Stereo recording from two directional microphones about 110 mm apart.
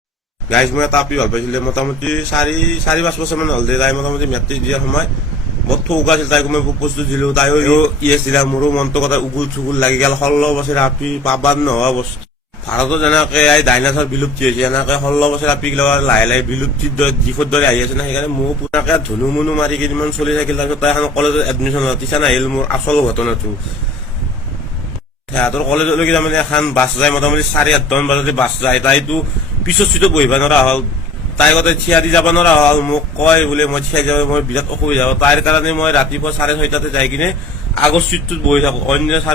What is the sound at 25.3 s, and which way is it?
A man's voice, 10° left (ahead or behind).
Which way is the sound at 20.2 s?
5° left (ahead or behind).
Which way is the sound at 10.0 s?
10° left (ahead or behind).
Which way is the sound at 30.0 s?
10° left (ahead or behind).